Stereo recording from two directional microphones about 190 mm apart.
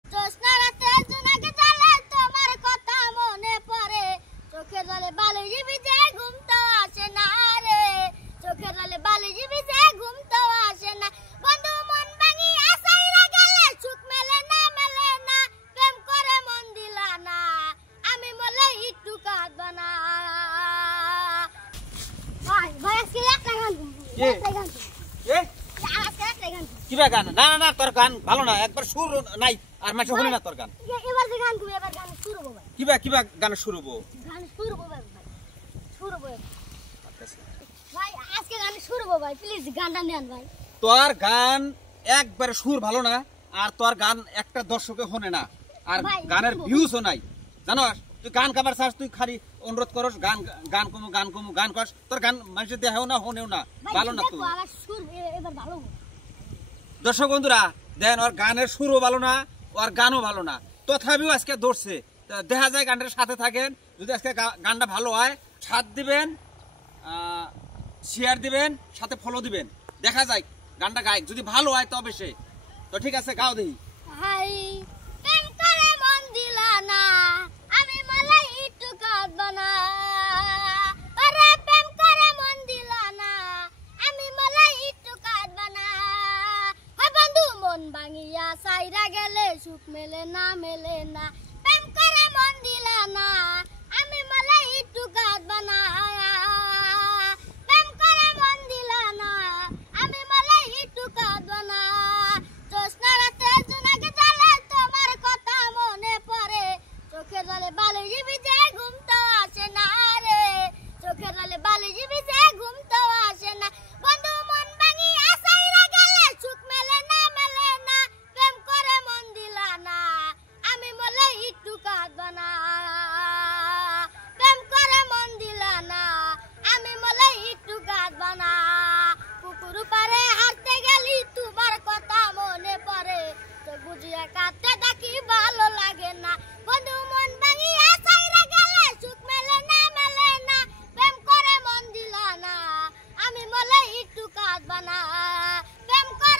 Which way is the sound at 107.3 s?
10° right (ahead or behind).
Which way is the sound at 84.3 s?
5° right (ahead or behind).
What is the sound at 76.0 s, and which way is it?
Child singing, 5° right (ahead or behind).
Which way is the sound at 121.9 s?
10° right (ahead or behind).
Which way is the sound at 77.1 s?
10° right (ahead or behind).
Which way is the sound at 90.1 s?
10° right (ahead or behind).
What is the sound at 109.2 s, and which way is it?
Child singing, 10° right (ahead or behind).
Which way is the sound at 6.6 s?
10° right (ahead or behind).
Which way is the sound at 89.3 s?
10° right (ahead or behind).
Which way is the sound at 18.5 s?
10° right (ahead or behind).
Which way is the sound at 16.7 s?
10° right (ahead or behind).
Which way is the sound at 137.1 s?
10° right (ahead or behind).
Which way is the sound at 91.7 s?
35° right (ahead or behind).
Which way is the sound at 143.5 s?
5° right (ahead or behind).